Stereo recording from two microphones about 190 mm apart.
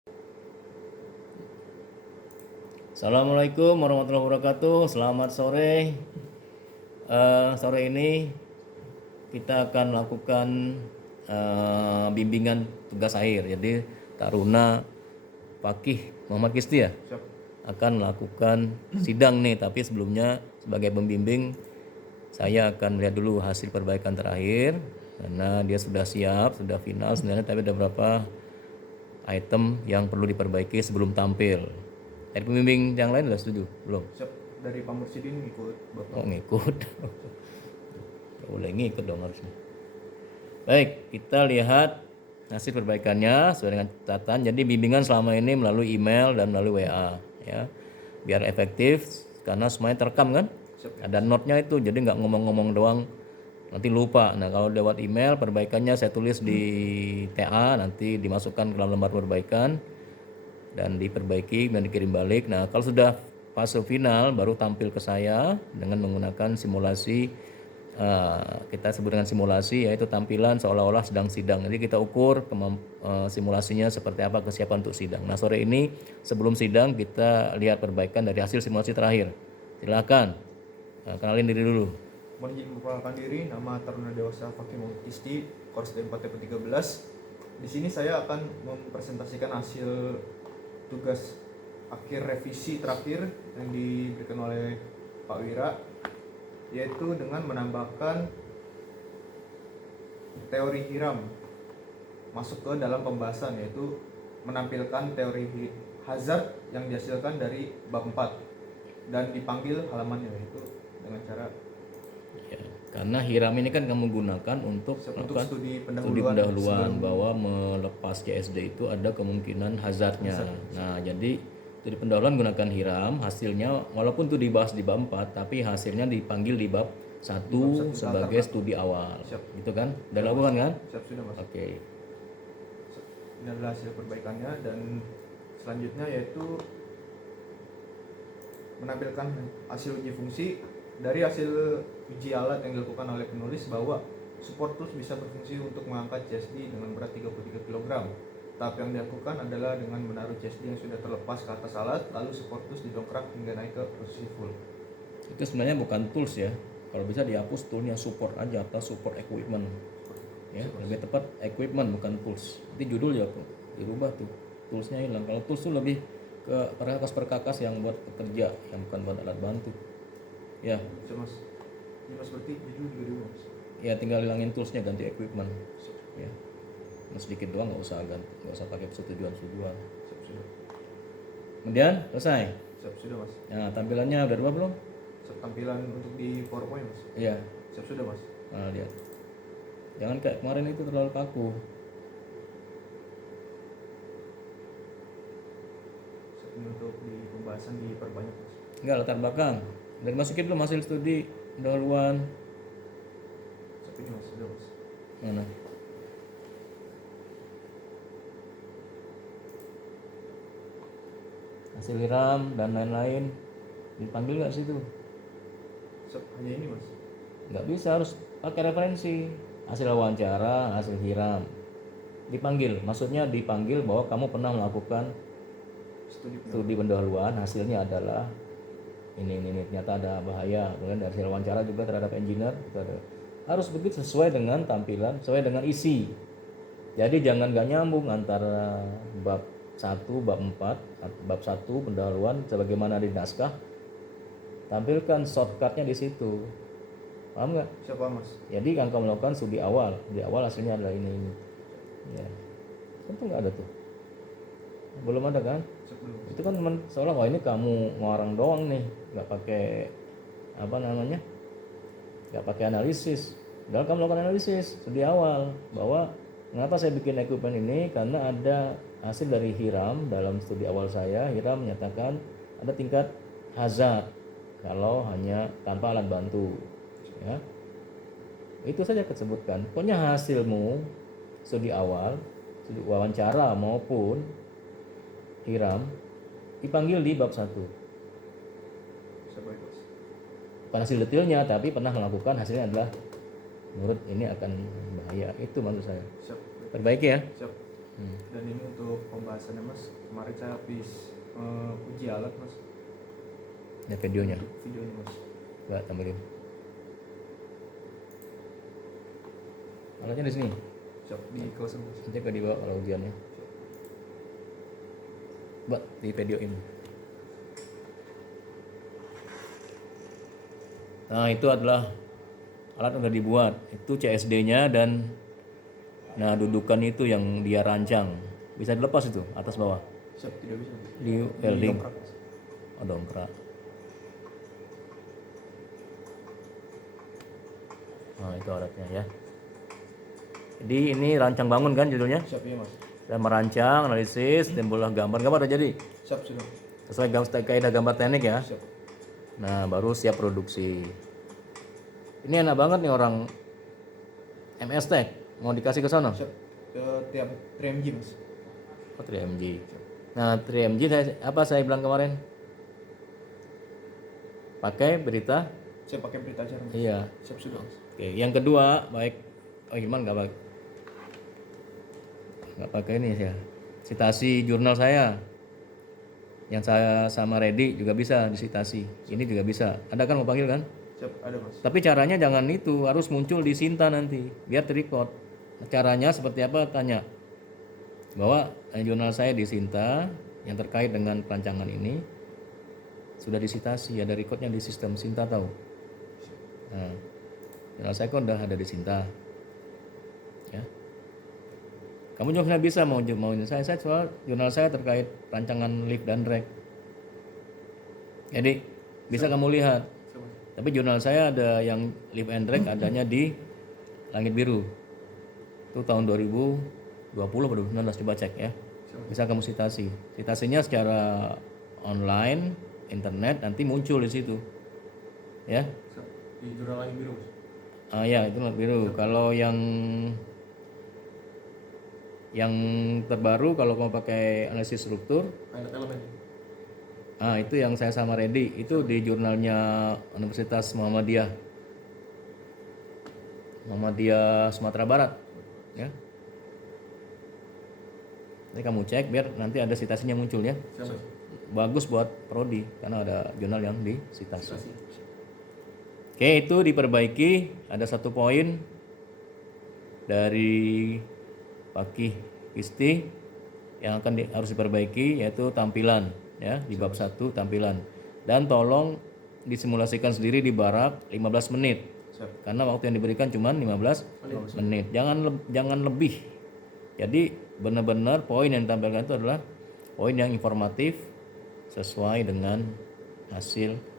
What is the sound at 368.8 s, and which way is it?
A man's voice, 45° left (ahead or behind).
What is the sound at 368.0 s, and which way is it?
A man's voice, 35° left (ahead or behind).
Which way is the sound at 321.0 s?
35° left (ahead or behind).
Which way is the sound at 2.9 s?
40° left (ahead or behind).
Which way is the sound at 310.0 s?
60° left (ahead or behind).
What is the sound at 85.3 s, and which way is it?
Speech, 15° left (ahead or behind).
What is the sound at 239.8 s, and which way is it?
Speech, 40° left (ahead or behind).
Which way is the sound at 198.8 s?
45° left (ahead or behind).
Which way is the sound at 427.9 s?
45° left (ahead or behind).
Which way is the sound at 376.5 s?
50° left (ahead or behind).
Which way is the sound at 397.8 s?
50° left (ahead or behind).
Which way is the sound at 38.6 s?
40° left (ahead or behind).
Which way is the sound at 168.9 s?
50° left (ahead or behind).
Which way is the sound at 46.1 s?
50° left (ahead or behind).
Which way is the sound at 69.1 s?
50° left (ahead or behind).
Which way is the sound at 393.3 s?
45° left (ahead or behind).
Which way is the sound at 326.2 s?
40° left (ahead or behind).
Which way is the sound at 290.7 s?
40° left (ahead or behind).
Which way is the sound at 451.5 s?
45° left (ahead or behind).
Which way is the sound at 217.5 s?
35° left (ahead or behind).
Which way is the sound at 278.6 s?
40° left (ahead or behind).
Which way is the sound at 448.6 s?
45° left (ahead or behind).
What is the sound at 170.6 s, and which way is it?
A man's voice, 50° left (ahead or behind).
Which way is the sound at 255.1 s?
40° left (ahead or behind).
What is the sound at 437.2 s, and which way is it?
Speech, 45° left (ahead or behind).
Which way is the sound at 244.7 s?
40° left (ahead or behind).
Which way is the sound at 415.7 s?
50° left (ahead or behind).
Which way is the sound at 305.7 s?
50° left (ahead or behind).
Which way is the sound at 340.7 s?
10° left (ahead or behind).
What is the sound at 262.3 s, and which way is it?
A man's voice, 40° left (ahead or behind).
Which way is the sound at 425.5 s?
45° left (ahead or behind).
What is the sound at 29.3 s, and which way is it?
A man's voice, 50° left (ahead or behind).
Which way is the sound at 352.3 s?
20° left (ahead or behind).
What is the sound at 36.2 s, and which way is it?
A man's voice, 50° left (ahead or behind).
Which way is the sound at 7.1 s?
45° left (ahead or behind).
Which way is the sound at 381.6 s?
50° left (ahead or behind).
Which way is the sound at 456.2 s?
40° left (ahead or behind).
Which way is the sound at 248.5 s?
40° left (ahead or behind).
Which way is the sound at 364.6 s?
20° left (ahead or behind).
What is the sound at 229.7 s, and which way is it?
Speech, 35° left (ahead or behind).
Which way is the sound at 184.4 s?
50° left (ahead or behind).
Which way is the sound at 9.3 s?
45° left (ahead or behind).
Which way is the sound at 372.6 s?
45° left (ahead or behind).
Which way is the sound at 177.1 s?
50° left (ahead or behind).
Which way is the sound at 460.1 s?
45° left (ahead or behind).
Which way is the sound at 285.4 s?
40° left (ahead or behind).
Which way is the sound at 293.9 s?
45° left (ahead or behind).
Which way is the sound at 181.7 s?
50° left (ahead or behind).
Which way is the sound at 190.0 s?
50° left (ahead or behind).